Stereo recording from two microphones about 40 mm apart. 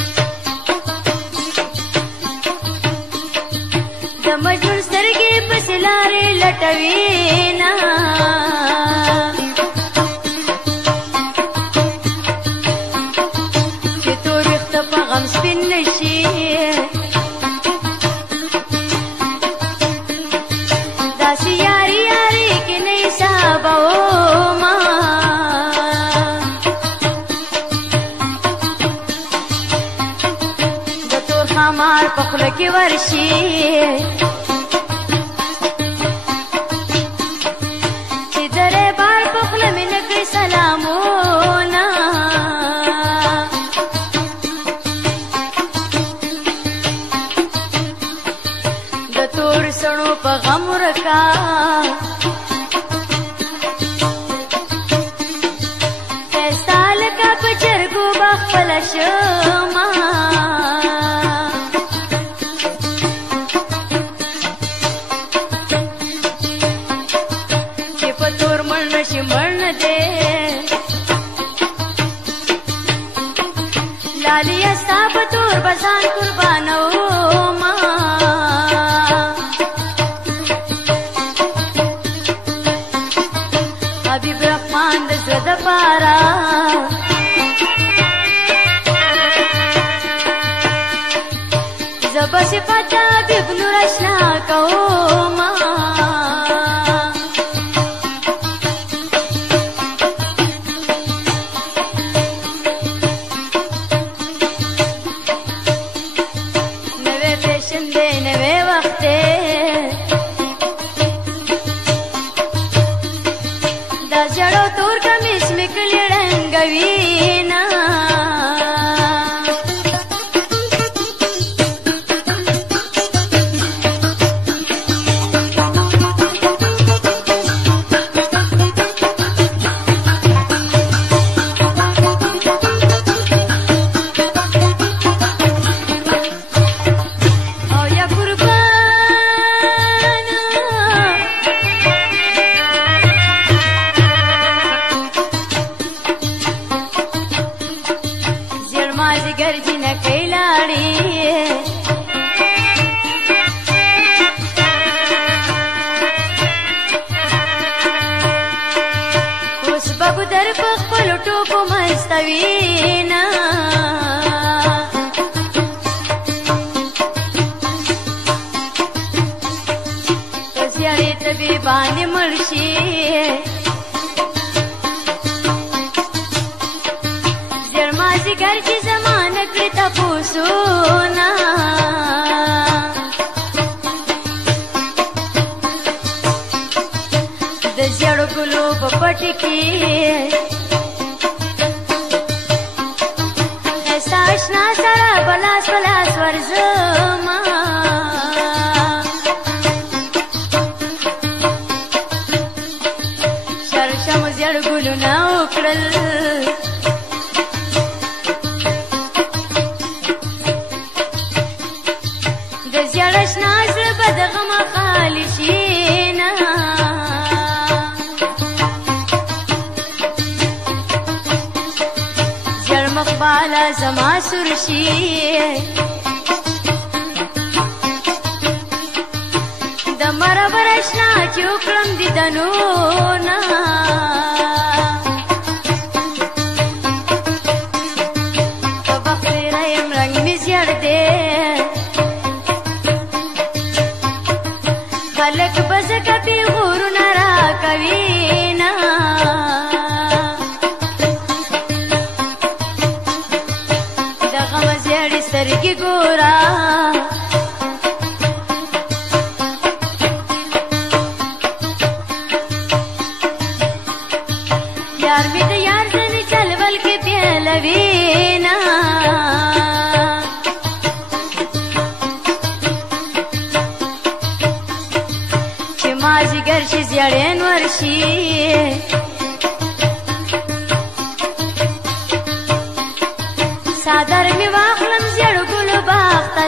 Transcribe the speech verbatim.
दमजून سترګې پس لارې لټوي نا چې تور وخت په غم سپین نشي داسې یاري یاري کې نه حساب ما د تور خمار په خوله کې ورشي سړو په غم ورکا فیصال کا پچرګو بخل شما چې په تور مړ شي مړ دې لالیا صاحب تور بزان قربانو ما حبیب رحمان د زړه د پاره زه به صفت حبیب نور اشنا کوما نوې فیشن دی نوې وخت دی دا جړو تور کمیس میکلی رنگوي نا او یا قربان زړمازګر جنکۍ لاړې اوس به ګودر په خپلو ټوپو مستوي نا په زیارې طبې باندې مړ شي زړمازګر چې زمانه کړې تپوسونه د زیړو ګلو په پټي کې ښایسته اشنا سره به لاس په لاس ورځمه شرشمو زیړ ګلونه وکړل د زیړش ناز به د غم خالي شي نه زیړ مخ بالا زما سور شي د مربر اشنا چې وکړم دیدنونه په بخت تېره یم رنګ مې زیړ دی خلک به ځکه پیغورونه راکوي نه د غم زیړې سترګې ګوره یار مې د یار ځنې چلول کې پیلوي نه مازیګر شي زیړین ورشي څادر مې واخلم زیړو ګلو باغ ته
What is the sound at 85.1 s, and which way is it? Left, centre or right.
Music, right.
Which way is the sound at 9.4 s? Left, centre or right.
Right.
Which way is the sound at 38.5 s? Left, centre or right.
Right.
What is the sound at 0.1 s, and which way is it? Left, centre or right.
Music, right.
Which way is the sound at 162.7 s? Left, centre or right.
Right.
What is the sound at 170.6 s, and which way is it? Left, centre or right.
Music, right.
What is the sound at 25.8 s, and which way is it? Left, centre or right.
Music, centre.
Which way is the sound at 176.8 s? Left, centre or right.
Right.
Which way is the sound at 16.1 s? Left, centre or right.
Right.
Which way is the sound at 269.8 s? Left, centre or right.
Right.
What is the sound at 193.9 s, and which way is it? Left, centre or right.
Music, centre.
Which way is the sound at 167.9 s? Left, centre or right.
Centre.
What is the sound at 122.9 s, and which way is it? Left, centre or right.
Music, centre.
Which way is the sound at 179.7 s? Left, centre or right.
Centre.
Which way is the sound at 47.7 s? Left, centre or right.
Right.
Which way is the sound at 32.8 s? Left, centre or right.
Right.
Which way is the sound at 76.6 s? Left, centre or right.
Right.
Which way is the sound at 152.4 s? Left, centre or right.
Centre.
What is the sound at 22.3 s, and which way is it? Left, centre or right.
Music, centre.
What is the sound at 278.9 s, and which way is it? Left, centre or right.
Music, right.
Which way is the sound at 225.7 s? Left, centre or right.
Right.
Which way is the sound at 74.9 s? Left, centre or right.
Right.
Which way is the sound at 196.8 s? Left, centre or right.
Right.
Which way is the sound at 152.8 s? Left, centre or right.
Right.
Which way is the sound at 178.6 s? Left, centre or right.
Right.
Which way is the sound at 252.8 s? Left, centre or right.
Right.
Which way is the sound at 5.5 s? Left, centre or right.
Right.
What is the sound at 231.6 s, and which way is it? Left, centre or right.
Music, right.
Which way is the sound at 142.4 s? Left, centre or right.
Right.